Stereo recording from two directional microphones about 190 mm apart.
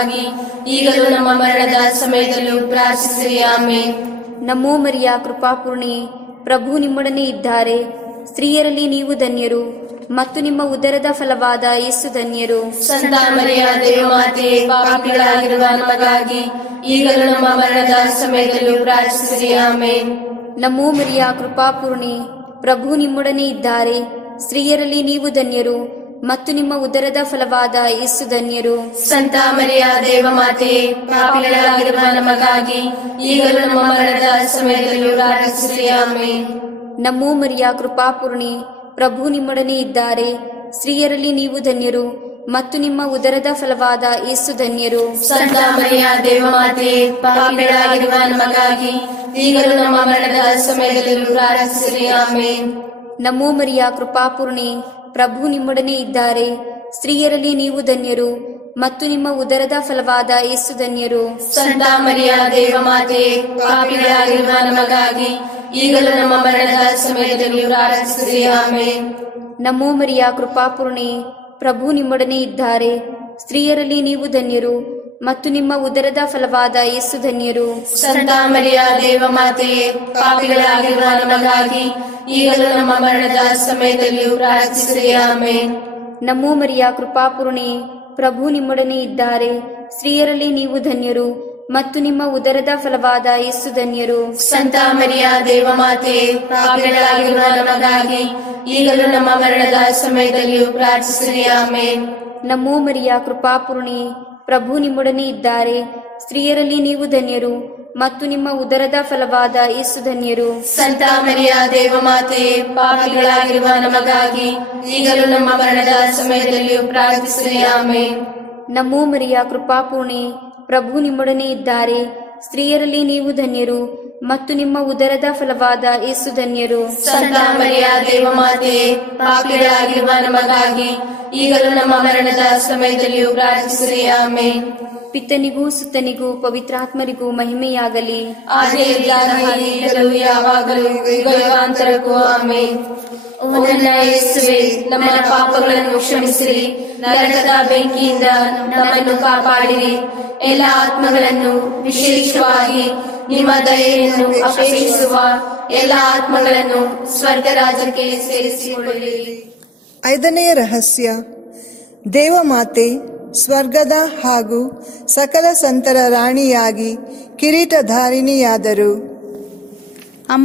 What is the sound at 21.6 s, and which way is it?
A woman's voice, 15° left (ahead or behind).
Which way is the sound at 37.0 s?
15° left (ahead or behind).